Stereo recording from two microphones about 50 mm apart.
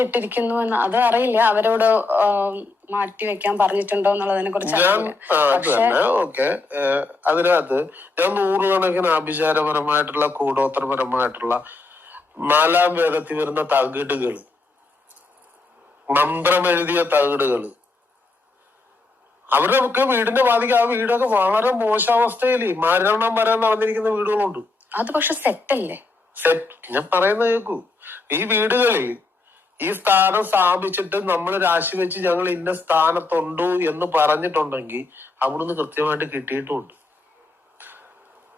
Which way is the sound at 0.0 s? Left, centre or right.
Right.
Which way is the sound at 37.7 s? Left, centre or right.
Right.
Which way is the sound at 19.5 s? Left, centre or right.
Right.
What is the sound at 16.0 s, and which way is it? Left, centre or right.
A woman's voice, right.